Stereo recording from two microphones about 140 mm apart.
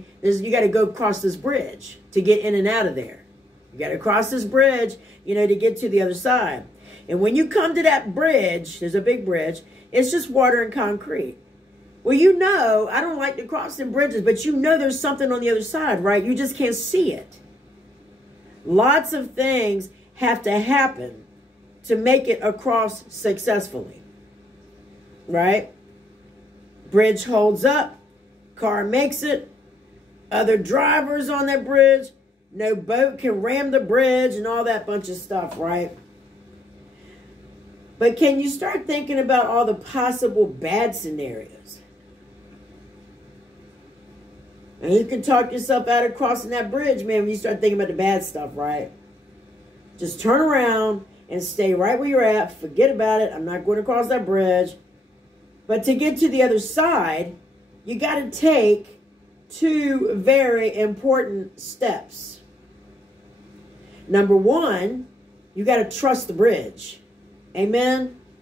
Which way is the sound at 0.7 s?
15° right (ahead or behind).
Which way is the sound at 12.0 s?
20° right (ahead or behind).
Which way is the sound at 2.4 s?
15° right (ahead or behind).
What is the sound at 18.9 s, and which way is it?
A woman's voice, 15° right (ahead or behind).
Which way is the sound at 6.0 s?
5° right (ahead or behind).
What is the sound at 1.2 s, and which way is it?
Speech, 5° right (ahead or behind).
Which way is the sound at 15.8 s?
10° right (ahead or behind).